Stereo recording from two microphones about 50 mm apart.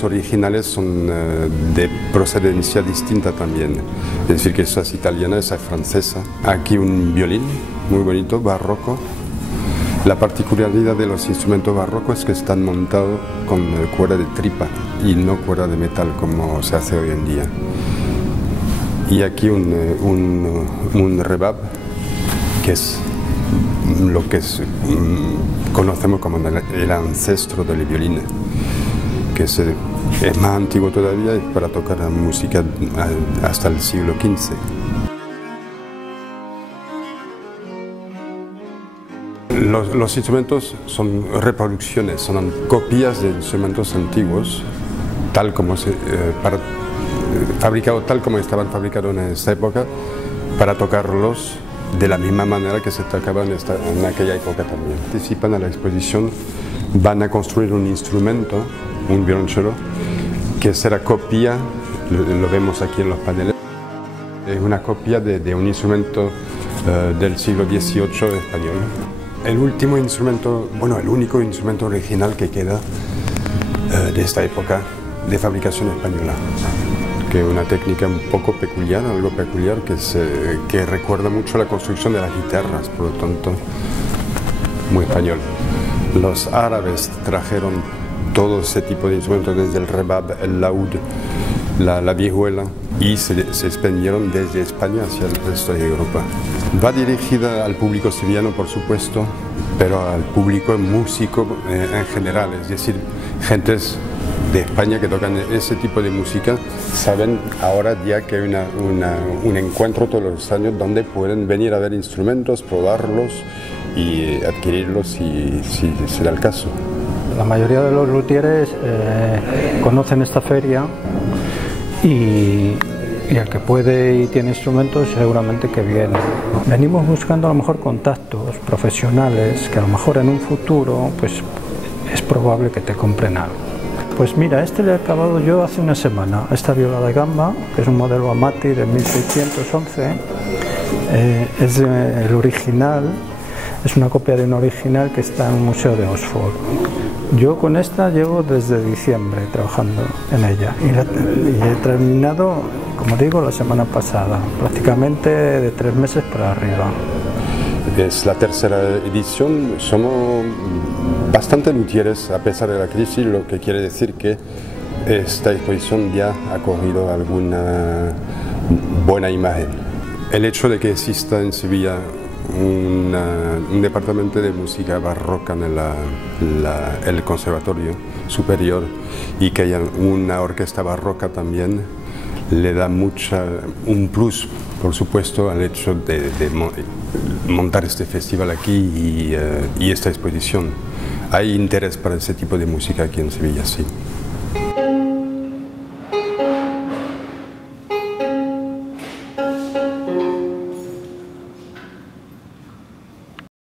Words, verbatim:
originales son uh, de procedencia distinta también, es decir, que esa es italiana, esa es francesa. Aquí un violín muy bonito, barroco. La particularidad de los instrumentos barrocos es que están montados con cuerda de tripa y no cuerda de metal como se hace hoy en día. Y aquí un, un, un rebab, que es lo que es, um, conocemos como el ancestro del violín, que es, es más antiguo todavía para tocar la música hasta el siglo quince. Los, los instrumentos son reproducciones, son copias de instrumentos antiguos, tal como se, eh, para, eh, fabricado tal como estaban fabricados en esta época, para tocarlos de la misma manera que se tocaban en, esta, en aquella época también. Participan a la exposición, van a construir un instrumento, un violonchelo, que será copia, lo, lo vemos aquí en los paneles, es una copia de, de un instrumento uh, del siglo dieciocho español. El último instrumento, bueno, el único instrumento original que queda uh, de esta época de fabricación española, que es una técnica un poco peculiar, algo peculiar, que, se, que recuerda mucho la construcción de las guitarras, por lo tanto, muy español. Los árabes trajeron todo ese tipo de instrumentos, desde el rebab, el laúd, la, la vihuela, y se, se expandieron desde España hacia el resto de Europa. Va dirigida al público sevillano, por supuesto, pero al público músico eh, en general, es decir, gentes de España que tocan ese tipo de música saben ahora ya que hay una, una, un encuentro todos los años donde pueden venir a ver instrumentos, probarlos y adquirirlos si, si se da el caso. La mayoría de los luthieres eh, conocen esta feria y, y el que puede y tiene instrumentos seguramente que viene. Venimos buscando a lo mejor contactos profesionales que a lo mejor en un futuro pues es probable que te compren algo. Pues mira, este le he acabado yo hace una semana, esta viola de gamba, que es un modelo Amati de mil seiscientos once, eh, es de, el original, es una copia de un original que está en un museo de Oxford. Yo con esta llevo desde diciembre trabajando en ella y, la, y he terminado, como digo, la semana pasada, prácticamente de tres meses para arriba. Es la tercera edición, somos bastante luthieres a pesar de la crisis, lo que quiere decir que esta exposición ya ha cogido alguna buena imagen. El hecho de que exista en Sevilla una, un departamento de música barroca en la, la, el Conservatorio Superior y que haya una orquesta barroca también le da mucha, un plus, por supuesto, al hecho de, de montar este festival aquí y, uh, y esta exposición. Hay interés para ese tipo de música aquí en Sevilla, sí.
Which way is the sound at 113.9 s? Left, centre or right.
Centre.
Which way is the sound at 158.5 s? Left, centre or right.
Centre.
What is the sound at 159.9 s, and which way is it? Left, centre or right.
Speech, centre.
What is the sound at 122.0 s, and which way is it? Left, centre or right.
Music, centre.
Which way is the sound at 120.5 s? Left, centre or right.
Centre.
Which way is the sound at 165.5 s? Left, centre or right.
Centre.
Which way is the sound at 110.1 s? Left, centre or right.
Left.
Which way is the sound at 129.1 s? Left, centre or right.
Centre.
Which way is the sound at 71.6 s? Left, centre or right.
Centre.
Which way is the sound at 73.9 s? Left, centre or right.
Centre.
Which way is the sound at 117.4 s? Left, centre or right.
Centre.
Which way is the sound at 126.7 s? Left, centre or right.
Centre.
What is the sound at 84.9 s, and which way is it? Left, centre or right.
Speech, centre.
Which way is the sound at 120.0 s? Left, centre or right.
Left.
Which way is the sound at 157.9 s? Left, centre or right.
Left.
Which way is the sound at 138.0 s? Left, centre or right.
Centre.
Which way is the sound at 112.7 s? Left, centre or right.
Centre.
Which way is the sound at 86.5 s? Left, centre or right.
Centre.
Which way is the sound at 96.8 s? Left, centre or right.
Left.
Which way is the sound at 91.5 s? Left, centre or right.
Left.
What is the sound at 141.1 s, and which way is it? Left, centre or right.
Speech, centre.